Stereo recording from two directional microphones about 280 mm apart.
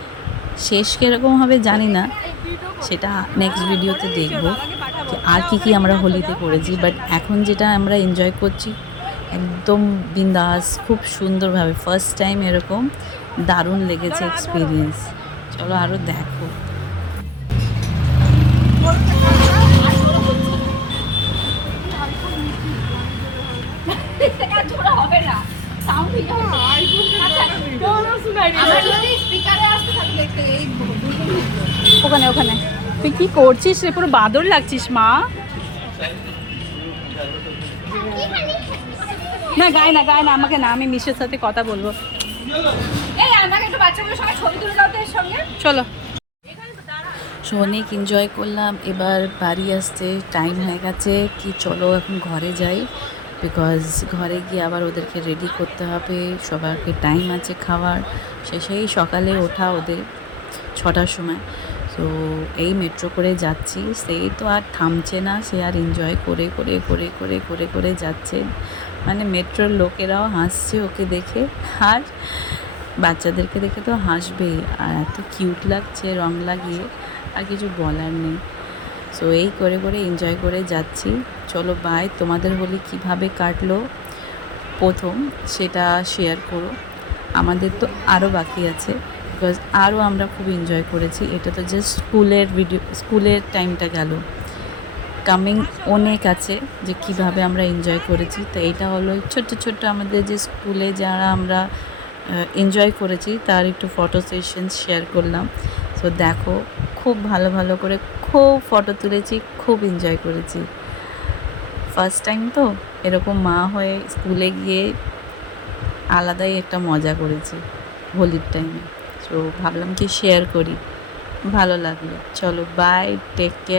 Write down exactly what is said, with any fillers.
শেষ কীরকম হবে জানি না, সেটা নেক্সট ভিডিওতে দেখব যে আর কি কি আমরা হোলিতে করেছি। বাট এখন যেটা আমরা এনজয় করছি একদম বিন্দাস, খুব সুন্দরভাবে, ফার্স্ট টাইম এরকম দারুণ লেগেছে এক্সপিরিয়েন্স। চলো আরও দেখো। ওখানে ওখানে তুই কি করছিস রে? পুরো বাদর লাগছিস মা। না গায় না গায় না, আমাকে না, আমি মিশের সাথে কথা বলবো। চলো সো অনেক এনজয় করলাম, এবার বাড়ি আসতে টাইম হয়ে গেছে, কি চলো এখন ঘরে যাই, বিকজ ঘরে গিয়ে আবার ওদেরকে রেডি করতে হবে, সবাইকে টাইম আছে খাওয়ার। শেষেই সকালে ওঠা ওদের ছটার সময়। তো এই মেট্রো করে যাচ্ছি, সেই তো আর থামছে না, সে আর এনজয় করে করে করে করে করে করে যাচ্ছে। মানে মেট্রোর লোকেরাও হাসছে ওকে দেখে, আর বাচ্চাদেরকে দেখে তো হাসবেই, আর এত কিউট লাগছে রং লাগিয়ে, আর কিছু বলার নেই। সো এই করে করে এনজয় করে যাচ্ছি। চলো বাই। তোমাদের হোলি কীভাবে কাটলো প্রথম সেটা শেয়ার করো। আমাদের তো আরও বাকি আছে, বিকজ আরও আমরা খুব এনজয় করেছি। এটা তো জাস্ট স্কুলের ভিডিও, স্কুলের টাইমটা গেল, কামিং অনেক আছে যে কিভাবে আমরা এনজয় করেছি। তো এটা হলো ছোট্ট ছোট্ট আমাদের যে স্কুলে যারা আমরা এনজয় করেছি তার একটু ফটো সেশন শেয়ার করলাম। সো দেখো খুব ভালো ভালো করে খুব ফটো তুলেছি, খুব এনজয় করেছি। ফার্স্ট টাইম তো এরকম মা হয়ে স্কুলে গিয়ে আলাদাই একটা মজা করেছি হোলির টাইমে। সো ভাবলাম কি শেয়ার করি, ভালো লাগলো। চলো বাই, টেক কেয়ার।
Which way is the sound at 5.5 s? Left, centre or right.
Centre.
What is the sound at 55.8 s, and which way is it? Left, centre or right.
Speech, centre.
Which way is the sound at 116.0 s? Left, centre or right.
Centre.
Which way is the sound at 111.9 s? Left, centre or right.
Centre.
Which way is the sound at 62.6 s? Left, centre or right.
Centre.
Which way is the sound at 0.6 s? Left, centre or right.
Centre.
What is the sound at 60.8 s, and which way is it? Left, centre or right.
Speech, centre.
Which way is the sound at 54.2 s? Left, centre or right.
Centre.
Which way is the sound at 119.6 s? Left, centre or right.
Centre.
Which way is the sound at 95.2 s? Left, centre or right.
Centre.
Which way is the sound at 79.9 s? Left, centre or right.
Centre.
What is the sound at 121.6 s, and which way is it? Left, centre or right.
Speech, centre.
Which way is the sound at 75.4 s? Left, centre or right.
Centre.